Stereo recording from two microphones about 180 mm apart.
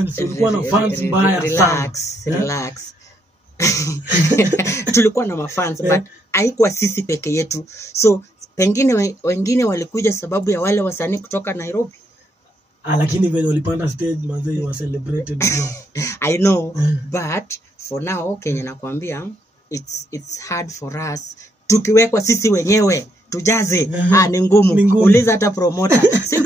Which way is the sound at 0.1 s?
15° left (ahead or behind).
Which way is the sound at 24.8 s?
10° right (ahead or behind).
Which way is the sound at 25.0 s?
15° left (ahead or behind).